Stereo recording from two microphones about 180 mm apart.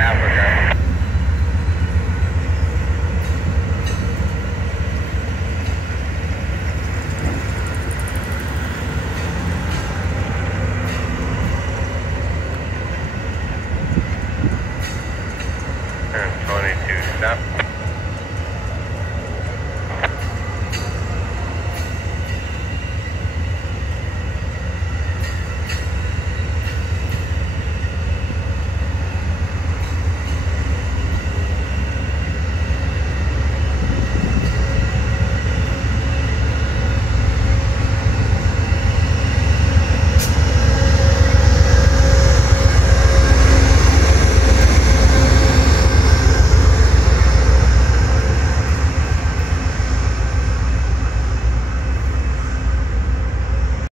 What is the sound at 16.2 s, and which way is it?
Vehicle, centre (ahead or behind).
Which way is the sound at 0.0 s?
Centre (ahead or behind).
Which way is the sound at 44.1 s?
35° left (ahead or behind).